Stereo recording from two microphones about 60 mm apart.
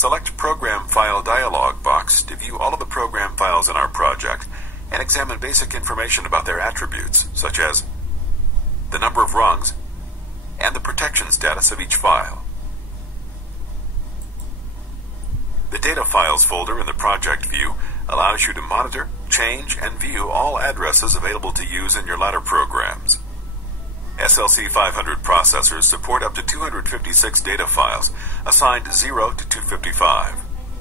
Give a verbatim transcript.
Select Program File dialog box to view all of the program files in our project and examine basic information about their attributes, such as the number of rungs and the protection status of each file. The Data Files folder in the project view allows you to monitor, change, and view all addresses available to use in your Ladder programs. S L C five hundred processors support up to two hundred fifty-six data files, assigned zero to two fifty-five.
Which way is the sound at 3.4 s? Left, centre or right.
Right.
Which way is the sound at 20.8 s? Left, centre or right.
Right.